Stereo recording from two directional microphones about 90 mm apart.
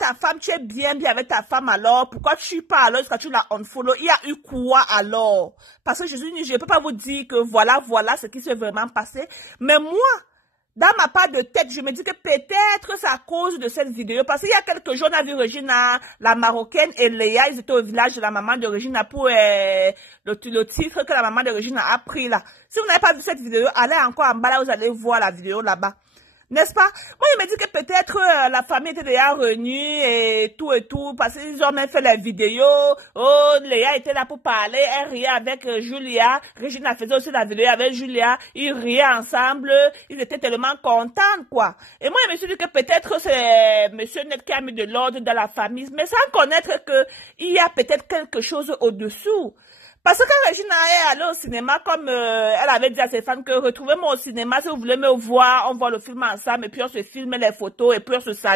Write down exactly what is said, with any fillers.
ta femme, tu es bien bien avec ta femme alors, pourquoi tu parles alors, quand tu l'as unfollow, il y a eu quoi alors? Parce que Jésus dit, je ne peux pas vous dire que voilà, voilà ce qui s'est vraiment passé. Mais moi, dans ma part de tête, je me dis que peut-être c'est à cause de cette vidéo. Parce qu'il y a quelques jours, on a vu Regina, la Marocaine, et Léa, ils étaient au village de la maman de Regina pour euh, le, le titre que la maman de Regina a pris là. Si vous n'avez pas vu cette vidéo, allez encore en bas là, vous allez voir la vidéo là-bas. N'est-ce pas? Moi, je me dis que peut-être euh, la famille était déjà réunie et tout et tout, parce qu'ils ont même fait la vidéo. Oh, Léa était là pour parler, elle riait avec euh, Julia. Regina faisait aussi la vidéo avec Julia. Ils riaient ensemble. Ils étaient tellement contents, quoi. Et moi, je me suis dit que peut-être c'est Monsieur Net qui a mis de l'ordre dans la famille, mais sans connaître que il y a peut-être quelque chose au-dessous. Parce que quand Regina est allée au cinéma, comme euh, elle avait dit à ses fans que retrouvez-moi au cinéma, si vous voulez me voir, on voit le film ensemble, et puis on se filme les photos, et puis on se salue.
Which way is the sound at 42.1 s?
20° right (ahead or behind).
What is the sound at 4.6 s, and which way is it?
Speech, 40° right (ahead or behind).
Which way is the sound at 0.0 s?
35° right (ahead or behind).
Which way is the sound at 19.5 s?
25° right (ahead or behind).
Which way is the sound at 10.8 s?
40° right (ahead or behind).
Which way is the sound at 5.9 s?
30° right (ahead or behind).